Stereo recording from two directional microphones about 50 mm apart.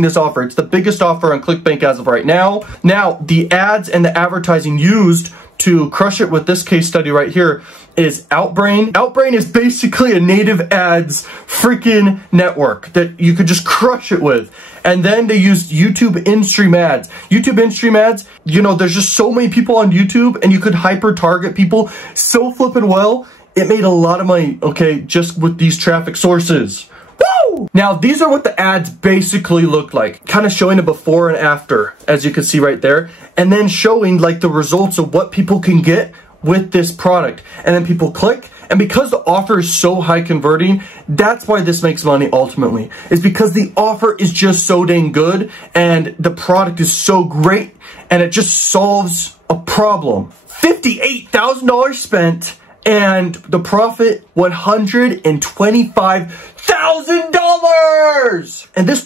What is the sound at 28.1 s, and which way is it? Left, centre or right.
Speech, right.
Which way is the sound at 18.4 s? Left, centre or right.
Right.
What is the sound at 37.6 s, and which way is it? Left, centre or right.
Speech, right.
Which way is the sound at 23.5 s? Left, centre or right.
Right.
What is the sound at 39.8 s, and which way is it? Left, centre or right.
Speech, right.